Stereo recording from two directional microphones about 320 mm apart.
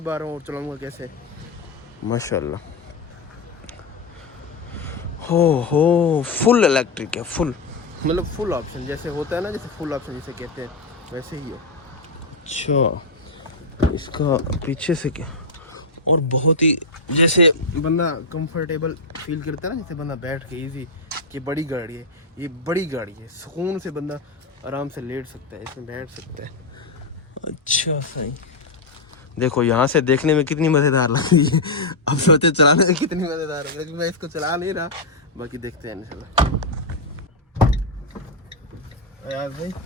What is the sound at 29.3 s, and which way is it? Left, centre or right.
Speech, centre.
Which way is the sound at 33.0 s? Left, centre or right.
Centre.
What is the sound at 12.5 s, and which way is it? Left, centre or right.
Speech, left.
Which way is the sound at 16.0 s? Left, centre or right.
Left.